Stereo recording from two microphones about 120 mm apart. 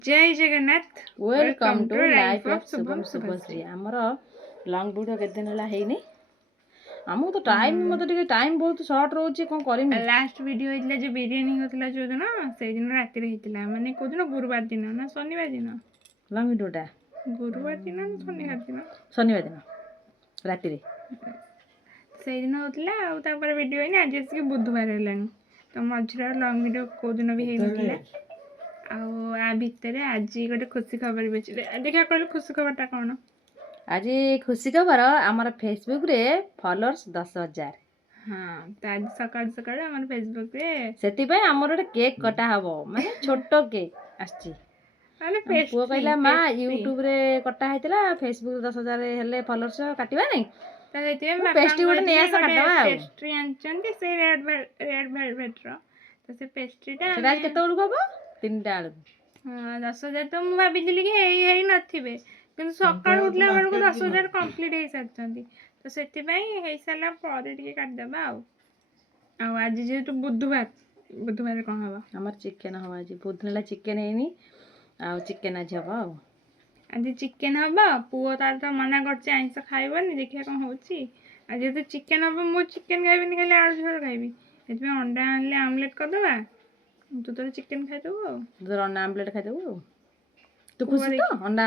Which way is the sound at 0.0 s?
20° right (ahead or behind).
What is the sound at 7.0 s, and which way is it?
A woman's voice, 35° left (ahead or behind).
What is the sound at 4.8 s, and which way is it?
Speech, 10° left (ahead or behind).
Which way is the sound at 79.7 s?
30° right (ahead or behind).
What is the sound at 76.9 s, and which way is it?
Speech, 25° right (ahead or behind).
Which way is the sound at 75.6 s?
35° left (ahead or behind).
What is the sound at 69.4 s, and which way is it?
Speech, 30° right (ahead or behind).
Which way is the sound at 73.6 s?
40° left (ahead or behind).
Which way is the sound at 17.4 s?
25° right (ahead or behind).